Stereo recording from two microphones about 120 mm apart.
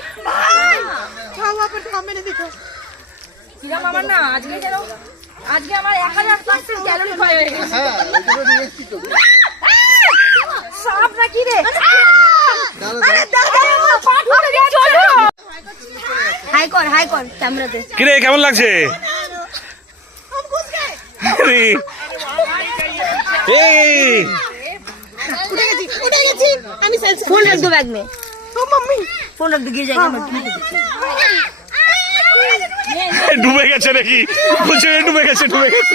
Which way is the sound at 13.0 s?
20° right (ahead or behind).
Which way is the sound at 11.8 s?
20° right (ahead or behind).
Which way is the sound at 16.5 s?
5° left (ahead or behind).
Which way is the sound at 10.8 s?
25° right (ahead or behind).